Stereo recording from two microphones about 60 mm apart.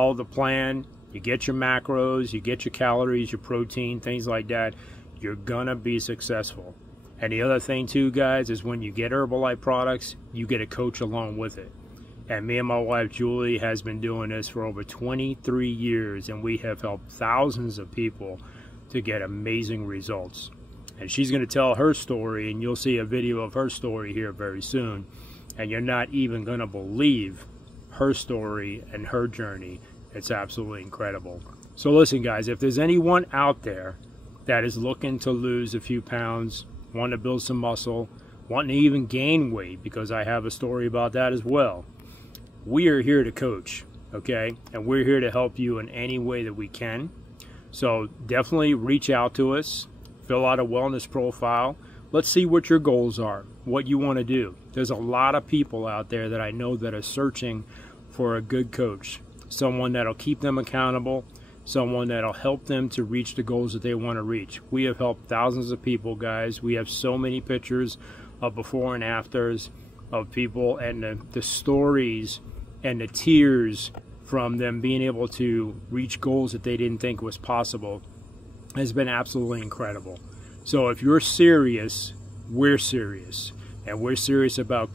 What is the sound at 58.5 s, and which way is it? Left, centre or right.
Speech, centre.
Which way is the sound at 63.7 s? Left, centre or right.
Centre.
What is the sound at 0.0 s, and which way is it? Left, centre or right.
Speech, centre.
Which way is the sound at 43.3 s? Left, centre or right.
Centre.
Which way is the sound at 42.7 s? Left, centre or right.
Centre.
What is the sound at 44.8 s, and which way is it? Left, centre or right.
Speech, left.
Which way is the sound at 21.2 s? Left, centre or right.
Centre.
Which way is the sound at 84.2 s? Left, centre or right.
Centre.